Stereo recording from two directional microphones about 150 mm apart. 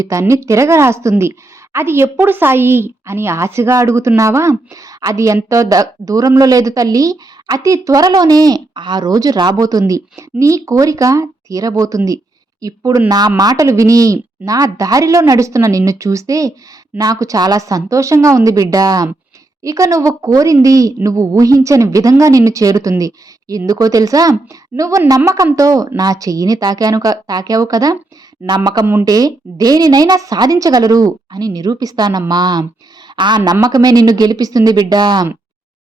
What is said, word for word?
జీవితాన్ని తిరగరాస్తుంది. అది ఎప్పుడు సాయి అని ఆశగా అడుగుతున్నావా? అది ఎంతో ద దూరంలో లేదు తల్లి, అతి త్వరలోనే ఆ రోజు రాబోతుంది. నీ కోరిక తీరబోతుంది. ఇప్పుడు నా మాటలు విని నా దారిలో నడుస్తున్న నిన్ను చూస్తే నాకు చాలా సంతోషంగా ఉంది బిడ్డా. ఇక నువ్వు కోరింది నువ్వు ఊహించని విధంగా నిన్ను చేరుతుంది. ఎందుకో తెలుసా? నువ్వు నమ్మకంతో నా చెయ్యిని తాకాను తాకావు కదా. నమ్మకం ఉంటే దేనినైనా సాధించగలరు అని నిరూపిస్తానమ్మా. ఆ నమ్మకమే నిన్ను గెలిపిస్తుంది బిడ్డా.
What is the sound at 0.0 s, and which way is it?
A woman's voice, 20° right (ahead or behind).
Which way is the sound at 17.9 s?
20° right (ahead or behind).